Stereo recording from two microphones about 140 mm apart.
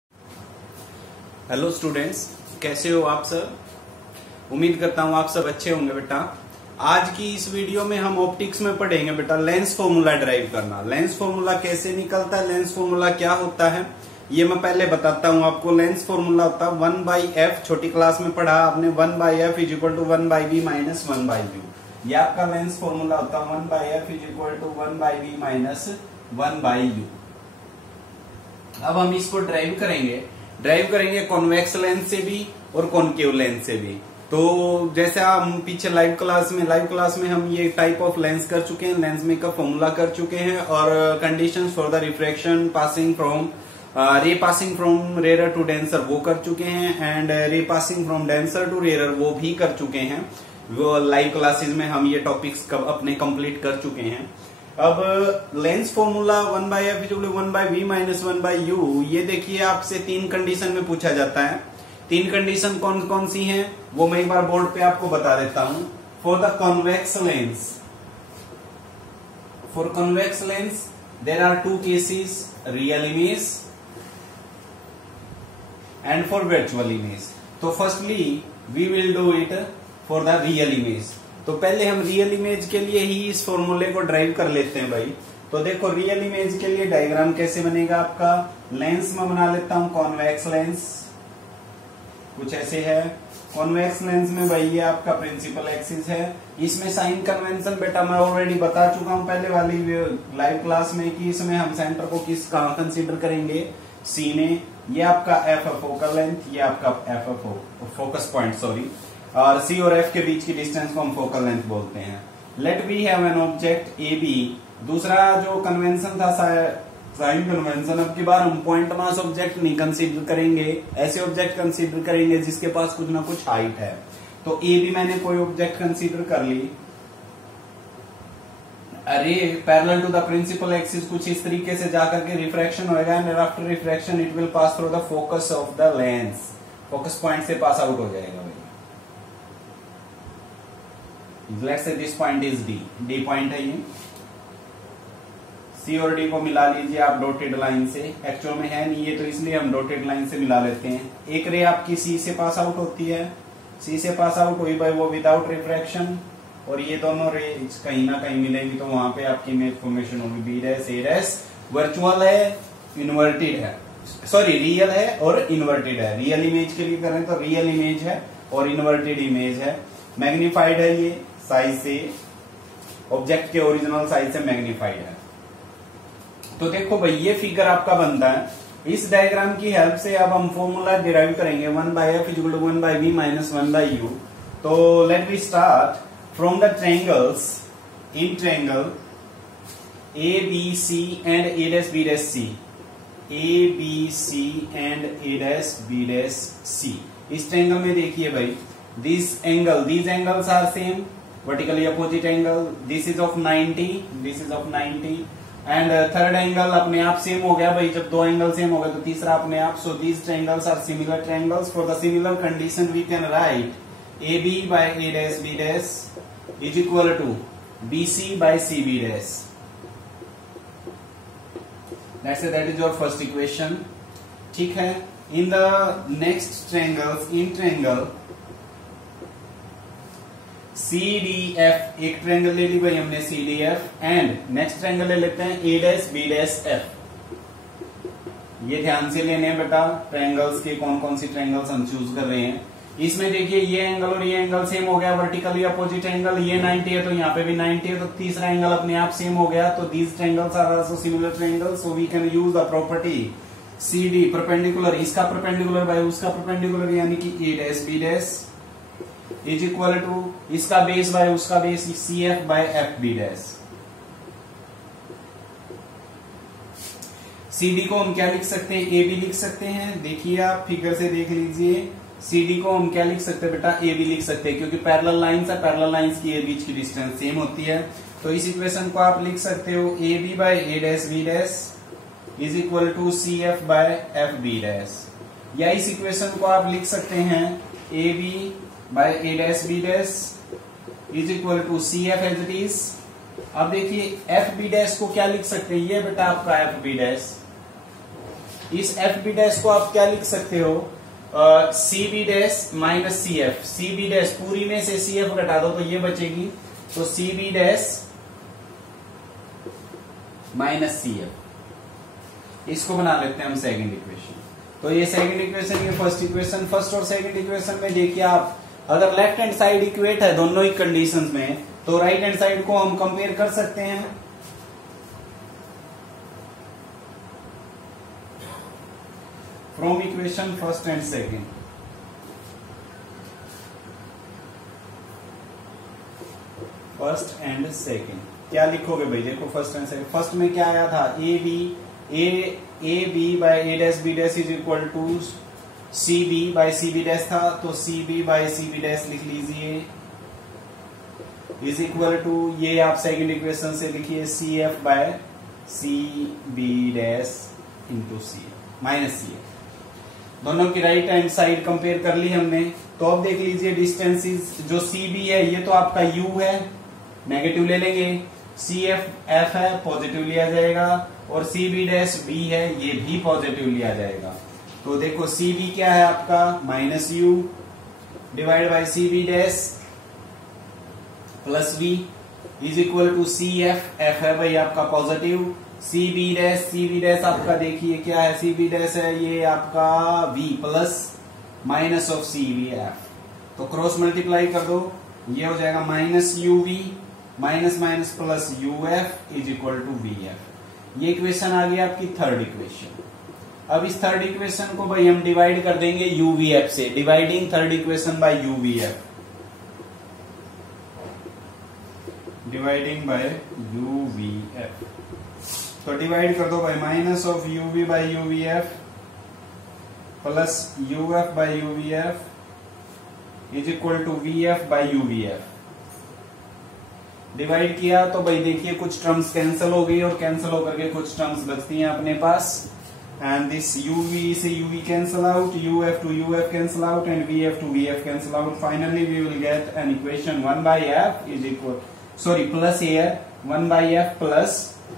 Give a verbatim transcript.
Hello students, कैसे हो आप सब। उम्मीद करता हूँ आप सब अच्छे होंगे बेटा। आज की इस वीडियो में हम ऑप्टिक्स में पढ़ेंगे बेटा लेंस फॉर्मूला ड्राइव करना। लेंस फॉर्मूला कैसे निकलता है, लेंस फॉर्मूला क्या होता है, ये मैं पहले बताता हूँ आपको। लेंस फॉर्मूला होता है वन बाई एफ, छोटी क्लास में पढ़ा आपने, one by F is equal to one by B minus one by you. ये आपका लेंस फॉर्मूला होता है one by F is equal to one by B minus one by you. अब हम इसको ड्राइव करेंगे ड्राइव करेंगे कॉन्वेक्स लेंस से भी और कॉनकेव लेंस से भी। तो जैसे हम पीछे लाइव क्लास में लाइव क्लास में हम ये टाइप ऑफ लेंस कर चुके हैं, लेंस मेकर फॉर्मूला कर चुके हैं और conditions for the refraction passing from रे passing from rare to denser वो कर चुके हैं एंड रे passing from denser to rare वो भी कर चुके हैं। वो लाइव क्लासेस में हम ये टॉपिक्स अपने कंप्लीट कर चुके हैं। अब lens formula one by F is one by we minus one by you, ये देखिए आपसे तीन कंडीशन में पूछा जाता है। तीन कंडीशन कौन कौन सी हैं वो मैं एक बार बोर्ड पे आपको बता देता हूं। For the convex lens for convex lens there are to cases, real image and for virtual image. तो firstly we will do it for the real image. तो पहले हम रियल इमेज के लिए ही इस फॉर्मूले को ड्राइव कर लेते हैं भाई। तो देखो रियल इमेज के लिए डायग्राम कैसे बनेगा आपका। लेंस में बना लेता हूं कॉन्वेक्स लेंस, कुछ ऐसे है। कॉन्वेक्स लेंस में भाई ये आपका प्रिंसिपल एक्सिस है। इसमें साइन कन्वेंशन बेटा मैं ऑलरेडी बता चुका हूं पहले वाली लाइव क्लास में कि इसमें हम सेंटर को किस कहां कंसीडर करेंगे, सीने। ये आपका एफ फोकल लेंथ, ये आपका एफ फोकस पॉइंट सॉरी, और सी और एफ के बीच की डिस्टेंस को हम फोकल लेंथ बोलते हैं। Late we have an object A B. दूसरा जो कन्वेंशन था साइन कन्वेंशन, अब की बार हम पॉइंट मास ऑब्जेक्ट नहीं कंसीडर करेंगे, ऐसे ऑब्जेक्ट कंसीडर करेंगे जिसके पास कुछ ना कुछ हाइट है। तो ए बी मैंने कोई ऑब्जेक्ट कंसीडर कर ली। अरे parallel to the principal axis कुछ इस तरीके से जाकर के रिफ्रैक्शन होएगा and after refraction it will pass through the focus of the lens. Focus point से पास आउट हो जाएगा भाई। Let's say this point is D, D point है ये। C और D को मिला लीजिए आप डॉटेड लाइन से। एक्चुअल में है नहीं ये, तो इसलिए हम डॉटेड लाइन से मिला लेते हैं। एक रे आपकी C से पास आउट होती है, C से पास आउट हुई भाई वो विदाउट रिफ्रैक्शन, और ये दोनों रे कहीं ना कहीं मिलेंगी, तो वहां पे आपकी इमेज फॉर्मेशन होगी बी डैश ए डैश। वर्चुअल है, इन्वर्टेड है, सॉरी रियल है और इन्वर्टेड है। रियल इमेज के लिए करें तो रियल इमेज है और इन्वर्टेड इमेज है। मैग्नीफाइड है ये साइज से, ऑब्जेक्ट के ओरिजिनल साइज से मैग्नीफाइड है। तो देखो भाई ये फिगर आपका बनता है। इस डायग्राम की हेल्प से अब हम फॉर्मूला डिराइव करेंगे one by F equal to one by we minus one by you. तो late we start from the triangles in triangle A B C and A dash B dash C, A B C and A dash B dash C. इस triangle में देखिए भाई this angle these angles are same, vertically opposite angle, this is of ninety, this is of ninety and third angle अपने आप same हो गया भाई। जब दो एंगल सेम हो गए तो तीसरा अपने आप। so these triangles are similar triangles. For the similar condition we can write A B by A dash B dash is equal to B C by C B dash. Let's say that is your first equation, ठीक है। In the next triangles, in triangle C D F, एक triangle ले ली भाई हमने C D F, and next triangle ले लेते हैं ए dash B dash F. ये ध्यान से लेने हैं बेटा, ट्रायंगल्स के कौन कौन सी ट्रायंगल्स हम चूज कर रहे हैं। इसमें देखिए ये एंगल और ये एंगल सेम हो गया, वर्टिकली अपोजिट एंगल, ये नाइंटी है तो यहाँ पे भी नाइंटी है, तो तीसरा एंगल अपने आप सेम हो गया। तो these triangles are also similar triangles, so we can use the property C D perpendicular, इसका परपेंडिकुलर बाय उसका परपेंडिकुलर, यानी कि ए dash B dash is equal to इसका बेस बाय उसका base C F bye F B dash. C D को हम क्या लिख सकते हैं, ए बी लिख सकते हैं। देखिए आप फिगर से देख लीजिए, सी डी को हम क्या लिख सकते हैं बेटा, ए बी लिख सकते हैं, क्योंकि पैरेलल लाइंस है, पैरेलल लाइंस की बीच की डिस्टेंस सेम होती है। तो इस इक्वेशन को आप लिख सकते हो A B bye A dash B dash is equal to C F bye F B dash, या इस इक्वेशन को आप लिख सकते हैं A B bye A dash B dash is equal to C F as it is. अब देखिए F B dash को क्या लिख सकते हैं, ये बेटा आपका एफ बी डैश, इस एफ बी डैश को आप क्या लिख सकते हो, C B dash minus C F, C B dash पूरी में से सी एफ घटा दो तो ये बचेगी, तो C B dash minus C F, इसको बना लेते हैं हम सेकंड इक्वेशन। तो ये सेकंड इक्वेशन, ये फर्स्ट इक्वेशन। फर्स्ट और सेकंड इक्वेशन में देखिए आप, अगर लेफ्ट हैंड साइड इक्वेट है दोनों ही कंडीशंस में, तो राइट हैंड साइड को हम कंपेयर कर सकते हैं। From equation first and second, first and second क्या लिखोगे भाई, देखो फर्स्ट एंड सेकंड। फर्स्ट में क्या आया था, A B A A B bye A dash B dash is equal to C B bye C B dash था, तो C B bye C B dash लिख लीजिए इज इक्वल टू, ये आप सेकंड इक्वेशन से लिखिए C F bye C B dash into सी minus C F. दोनों की राइट हैंड साइड कंपेयर कर ली हमने। तो अब देख लीजिए डिस्टेंसेस, जो सी बी है ये तो आपका यू है, नेगेटिव ले लेंगे, सी एफ एफ है पॉजिटिव लिया जाएगा, और सी बी डैश बी है ये भी पॉजिटिव लिया जाएगा। तो देखो सी बी क्या है आपका minus you divide by C B dash plus we is equal to C F, F है भाई आपका positive, C B dash, C B dash आपका देखिए क्या है, सी बी डैश है ये आपका v plus minus of C V F. तो क्रॉस मल्टीप्लाई कर दो, ये हो जाएगा minus you we minus minus plus U F is equal to V F. ये इक्वेशन आ गई आपकी थर्ड इक्वेशन। अब इस थर्ड इक्वेशन को भाई हम डिवाइड कर देंगे यू वी एफ से, dividing third equation by you V F, dividing by you V F. तो डिवाइड कर दो भाई, minus of you we bye you V F plus U F bye you V F is equal to V F bye you V F. Divide किया तो भाई देखिए कुछ terms cancel हो गई, और कैंसिल होकर के कुछ टर्म्स बचती हैं अपने पास, एंड दिस uv से uv cancel out, uf to uf cancel out, and vf to vf cancel out. Finally we will get an equation one by f is equal, sorry plus here one by f plus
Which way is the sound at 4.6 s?
Centre (ahead or behind).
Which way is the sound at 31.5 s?
10° right (ahead or behind).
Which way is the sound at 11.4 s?
20° right (ahead or behind).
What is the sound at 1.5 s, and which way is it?
Speech, 20° right (ahead or behind).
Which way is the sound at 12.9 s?
5° right (ahead or behind).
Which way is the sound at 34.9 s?
5° right (ahead or behind).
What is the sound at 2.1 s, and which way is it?
Speech, centre (ahead or behind).